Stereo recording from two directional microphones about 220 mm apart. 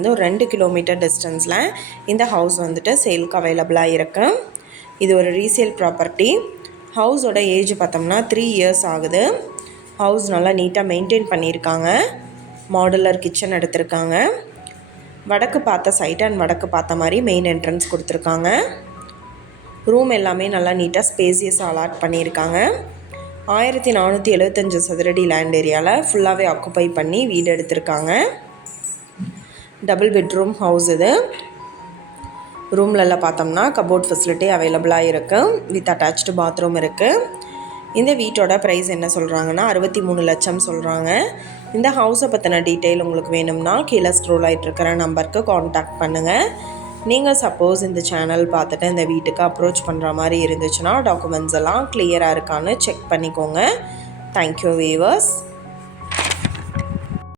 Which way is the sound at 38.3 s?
30° right (ahead or behind).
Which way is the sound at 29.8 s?
30° right (ahead or behind).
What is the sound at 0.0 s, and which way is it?
A woman's voice, 30° right (ahead or behind).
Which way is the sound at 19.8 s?
25° right (ahead or behind).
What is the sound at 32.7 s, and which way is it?
Speech, 20° right (ahead or behind).